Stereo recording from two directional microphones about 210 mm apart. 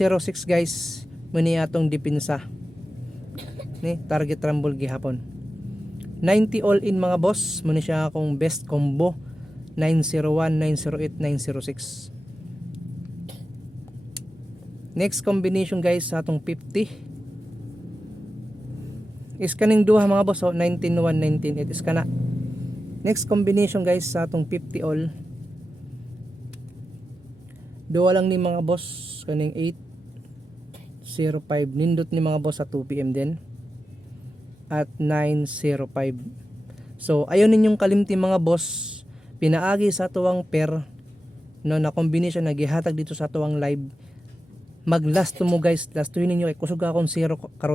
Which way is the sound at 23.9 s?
10° right (ahead or behind).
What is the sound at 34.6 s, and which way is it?
Speech, 5° right (ahead or behind).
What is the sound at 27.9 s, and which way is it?
Speech, 20° right (ahead or behind).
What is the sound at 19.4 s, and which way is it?
Speech, 5° right (ahead or behind).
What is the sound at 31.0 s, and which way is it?
Speech, 25° right (ahead or behind).